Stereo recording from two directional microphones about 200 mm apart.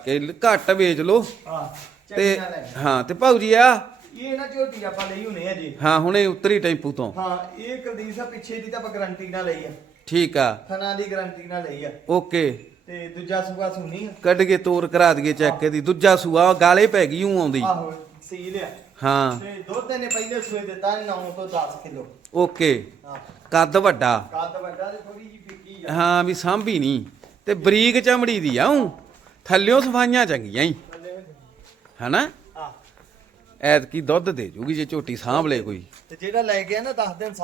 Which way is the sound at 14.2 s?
Centre (ahead or behind).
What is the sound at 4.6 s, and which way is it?
Speech, 20° left (ahead or behind).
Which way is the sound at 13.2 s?
20° left (ahead or behind).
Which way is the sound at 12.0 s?
5° right (ahead or behind).